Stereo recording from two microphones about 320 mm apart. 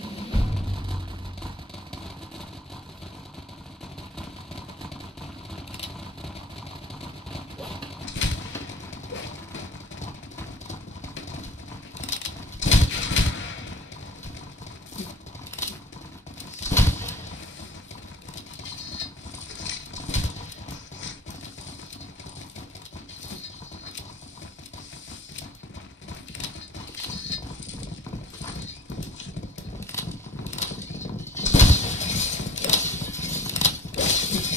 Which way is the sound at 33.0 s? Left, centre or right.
Centre.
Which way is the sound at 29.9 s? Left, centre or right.
Centre.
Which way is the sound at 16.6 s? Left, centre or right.
Centre.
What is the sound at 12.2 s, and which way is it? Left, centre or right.
Vehicle, left.